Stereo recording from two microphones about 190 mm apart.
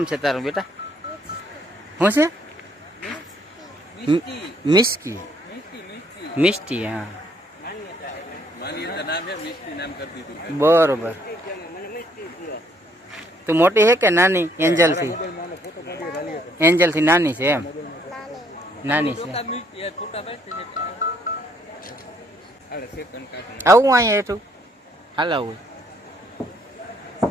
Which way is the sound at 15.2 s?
60° left (ahead or behind).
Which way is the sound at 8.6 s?
60° left (ahead or behind).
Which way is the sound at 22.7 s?
50° left (ahead or behind).